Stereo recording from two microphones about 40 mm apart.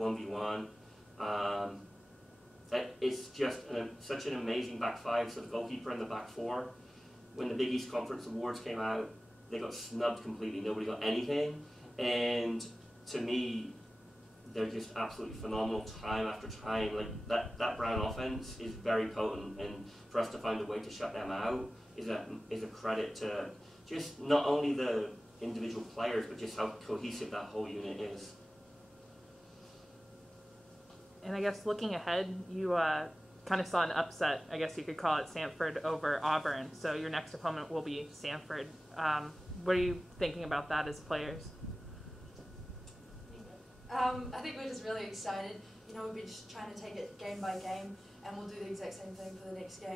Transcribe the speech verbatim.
one v one. Um, it's just an, such an amazing back five. So the goalkeeper and the back four, when the Big East Conference Awards came out, they got snubbed completely. Nobody got anything. And to me, they're just absolutely phenomenal time after time. Like that, that Brown offense is very potent, and for us to find a way to shut them out is a is a credit to just not only the individual players, but just how cohesive that whole unit is. And I guess looking ahead, you uh, kind of saw an upset, I guess you could call it, Samford over Auburn. So your next opponent will be Samford. Um, what are you thinking about that as players? Um, I think we're just really excited. You know, we'll be just trying to take it game by game, and we'll do the exact same thing for the next game.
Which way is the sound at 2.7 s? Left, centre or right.
Centre.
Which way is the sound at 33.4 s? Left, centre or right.
Centre.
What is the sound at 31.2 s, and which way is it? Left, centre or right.
A man's voice, centre.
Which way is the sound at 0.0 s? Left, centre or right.
Centre.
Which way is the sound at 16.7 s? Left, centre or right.
Centre.